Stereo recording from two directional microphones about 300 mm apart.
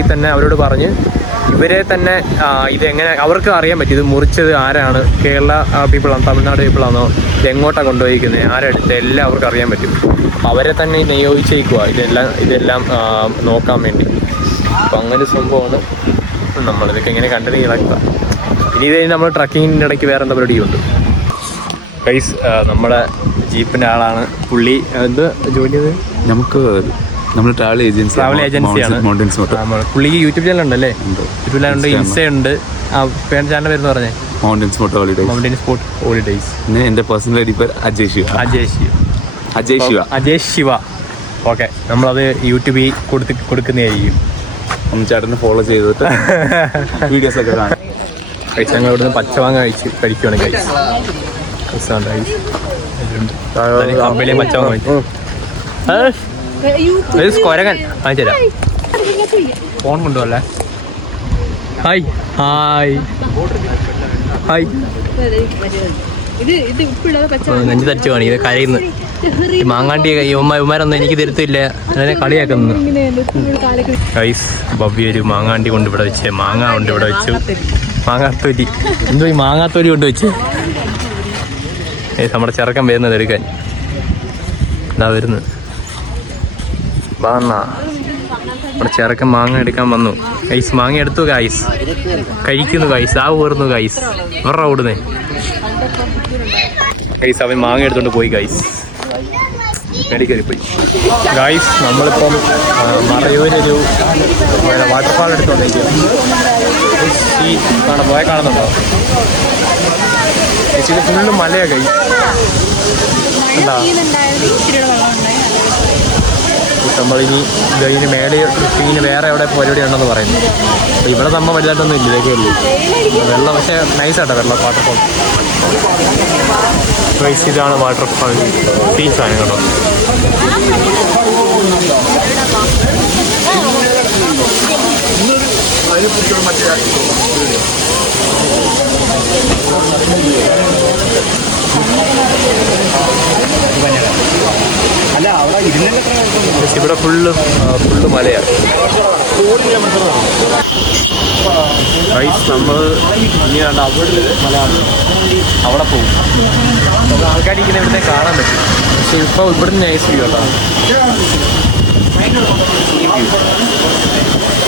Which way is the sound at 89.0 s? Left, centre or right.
Centre.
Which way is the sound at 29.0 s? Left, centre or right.
Centre.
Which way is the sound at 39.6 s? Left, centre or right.
Centre.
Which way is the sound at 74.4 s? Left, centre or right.
Centre.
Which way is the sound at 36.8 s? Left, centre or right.
Centre.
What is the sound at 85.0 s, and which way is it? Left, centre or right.
Speech, centre.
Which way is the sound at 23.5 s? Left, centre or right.
Centre.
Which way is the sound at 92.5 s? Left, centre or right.
Centre.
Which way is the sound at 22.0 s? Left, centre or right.
Centre.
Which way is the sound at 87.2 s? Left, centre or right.
Centre.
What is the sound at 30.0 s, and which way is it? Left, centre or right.
Speech, centre.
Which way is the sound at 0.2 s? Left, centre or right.
Centre.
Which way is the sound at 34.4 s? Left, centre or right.
Centre.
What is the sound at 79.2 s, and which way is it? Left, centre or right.
Speech, centre.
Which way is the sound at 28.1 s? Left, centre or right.
Centre.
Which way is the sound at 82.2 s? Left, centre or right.
Centre.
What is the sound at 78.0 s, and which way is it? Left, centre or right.
Speech, centre.